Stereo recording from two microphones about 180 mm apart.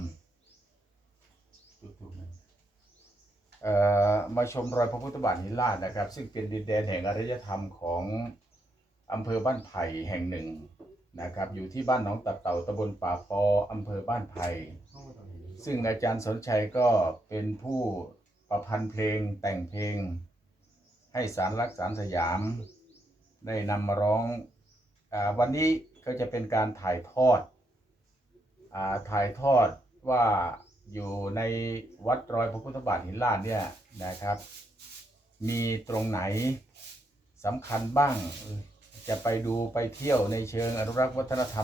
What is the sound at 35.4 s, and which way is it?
Speech, 15° left (ahead or behind).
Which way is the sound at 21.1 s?
15° left (ahead or behind).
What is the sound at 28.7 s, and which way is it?
Speech, 15° left (ahead or behind).